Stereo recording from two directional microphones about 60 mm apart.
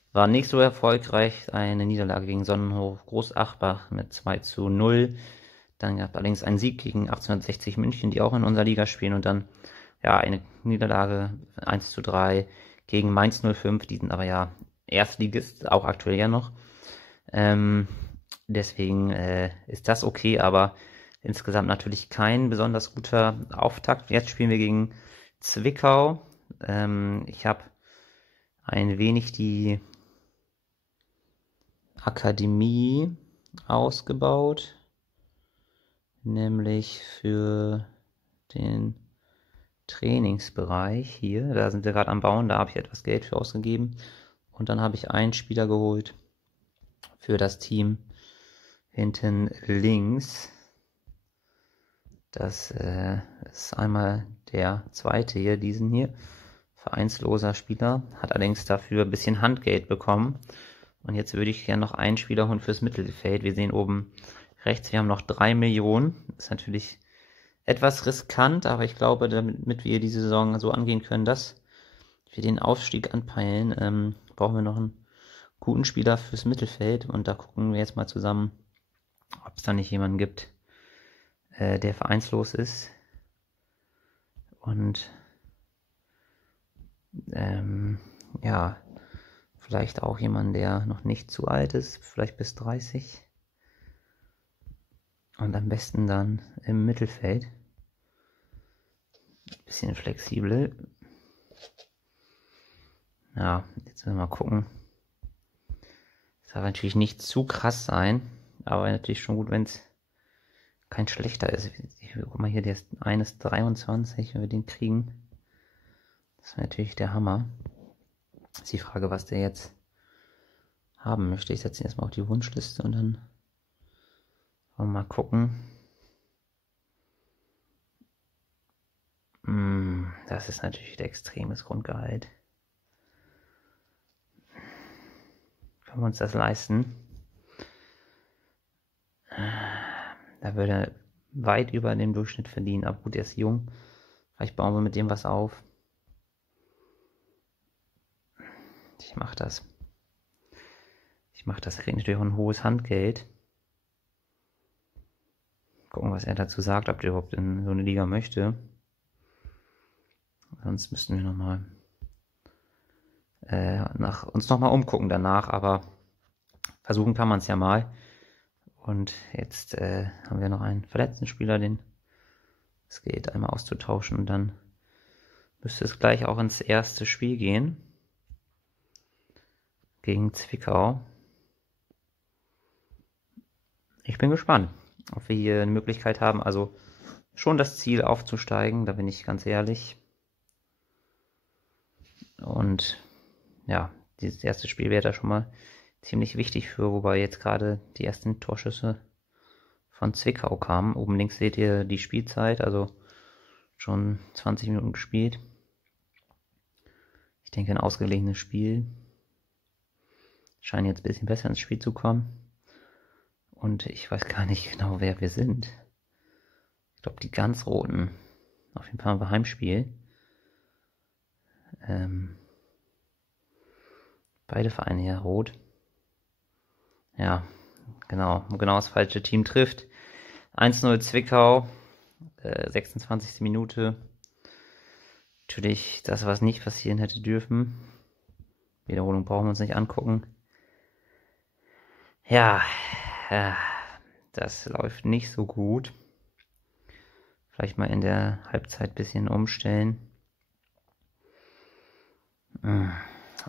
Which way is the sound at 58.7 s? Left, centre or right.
Left.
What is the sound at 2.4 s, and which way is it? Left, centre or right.
Speech, left.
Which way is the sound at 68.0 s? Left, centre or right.
Left.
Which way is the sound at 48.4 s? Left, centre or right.
Left.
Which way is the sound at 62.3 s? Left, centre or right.
Centre.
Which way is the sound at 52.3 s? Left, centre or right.
Left.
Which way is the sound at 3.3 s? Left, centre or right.
Left.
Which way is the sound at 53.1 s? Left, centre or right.
Left.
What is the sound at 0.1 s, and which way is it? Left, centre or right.
Speech, left.